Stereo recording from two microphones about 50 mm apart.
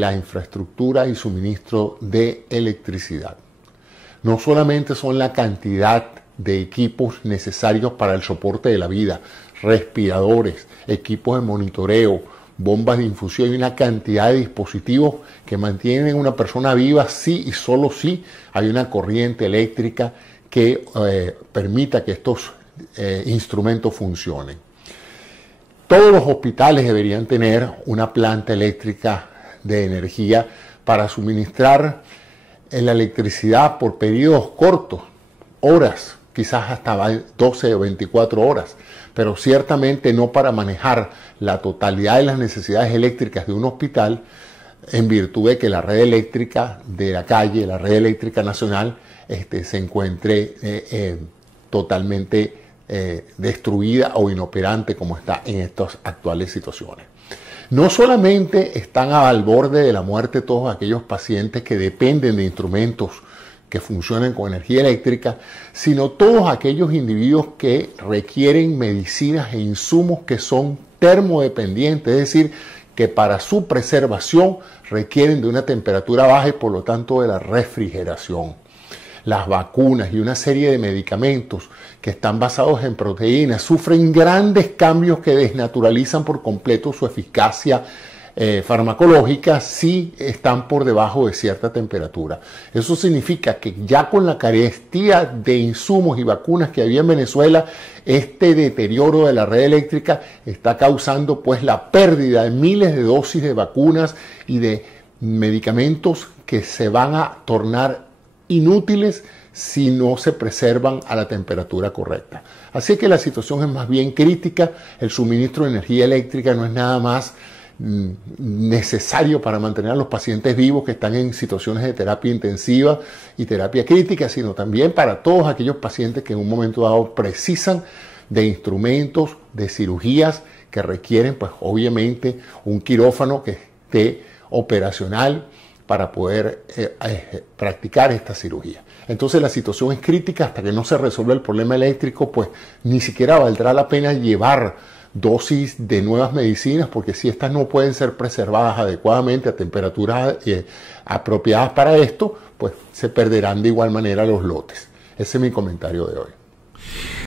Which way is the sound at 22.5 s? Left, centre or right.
Right.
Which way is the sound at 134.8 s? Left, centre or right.
Right.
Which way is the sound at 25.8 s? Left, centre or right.
Right.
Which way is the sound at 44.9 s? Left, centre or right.
Right.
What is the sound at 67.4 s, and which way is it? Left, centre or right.
Speech, right.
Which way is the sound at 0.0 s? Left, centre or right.
Right.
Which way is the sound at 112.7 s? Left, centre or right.
Right.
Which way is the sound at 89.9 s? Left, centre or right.
Right.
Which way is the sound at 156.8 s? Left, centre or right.
Centre.